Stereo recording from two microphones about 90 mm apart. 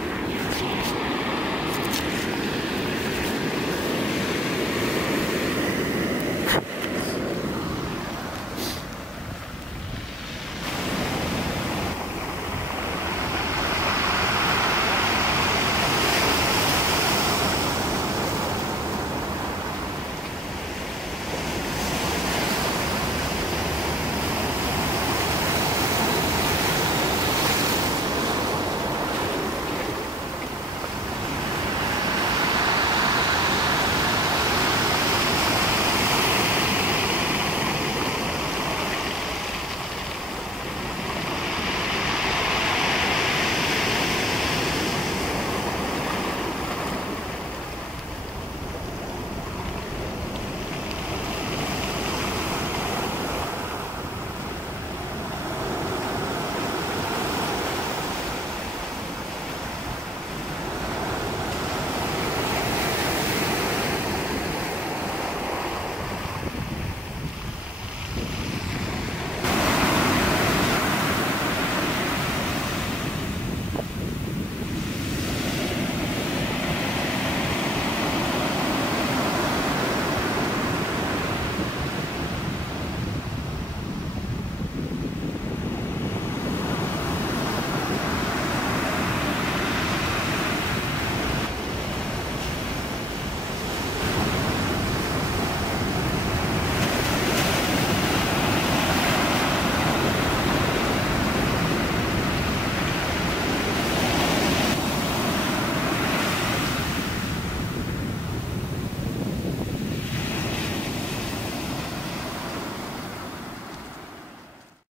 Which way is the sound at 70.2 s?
5° right (ahead or behind).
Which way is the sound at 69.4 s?
10° right (ahead or behind).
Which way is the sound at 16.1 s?
25° right (ahead or behind).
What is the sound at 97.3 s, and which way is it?
Waves, centre (ahead or behind).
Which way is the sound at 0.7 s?
15° right (ahead or behind).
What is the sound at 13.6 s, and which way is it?
Vehicle, 30° right (ahead or behind).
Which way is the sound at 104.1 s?
5° left (ahead or behind).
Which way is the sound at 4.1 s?
5° right (ahead or behind).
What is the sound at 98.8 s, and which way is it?
Waves, 5° right (ahead or behind).